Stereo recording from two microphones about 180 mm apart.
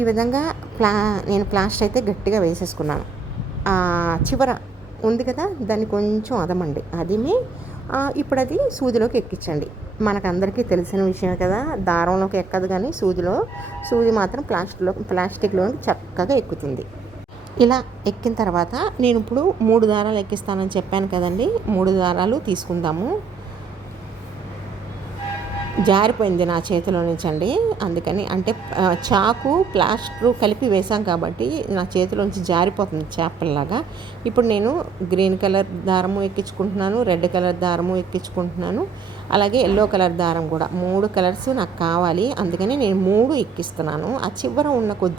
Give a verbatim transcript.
ఈ విధంగా ప్లా నేను ప్లాస్టర్ అయితే గట్టిగా వేసేసుకున్నాను. చివర ఉంది కదా, దాన్ని కొంచెం అదమండి, అదిమి ఇప్పుడు అది సూదిలోకి ఎక్కించండి. మనకందరికీ తెలిసిన విషయం కదా, దారంలోకి ఎక్కదు కానీ సూదిలో సూది మాత్రం ప్లాస్టిక్లో ప్లాస్టిక్లో చక్కగా ఎక్కుతుంది. ఇలా ఎక్కిన తర్వాత నేను ఇప్పుడు మూడు దారాలు ఎక్కిస్తానని చెప్పాను కదండి, మూడు దారాలు తీసుకుందాము. జారిపోయింది నా చేతిలో నుంచి అండి, అందుకని అంటే చాకు ప్లాస్టర్ కలిపి వేసాం కాబట్టి నా చేతిలోంచి జారిపోతుంది చేపల్లాగా. ఇప్పుడు నేను గ్రీన్ కలర్ దారము ఎక్కించుకుంటున్నాను, రెడ్ కలర్ దారము ఎక్కించుకుంటున్నాను, అలాగే ఎల్లో కలర్ దారం కూడా. మూడు కలర్స్ నాకు కావాలి, అందుకని నేను మూడు ఎక్కిస్తున్నాను. ఆ చివర ఉన్న కొద్ది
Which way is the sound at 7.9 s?
10° left (ahead or behind).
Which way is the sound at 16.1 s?
15° right (ahead or behind).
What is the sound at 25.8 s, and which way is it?
A woman's voice, 25° right (ahead or behind).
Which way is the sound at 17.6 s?
25° right (ahead or behind).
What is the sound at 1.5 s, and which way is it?
A woman's voice, 15° right (ahead or behind).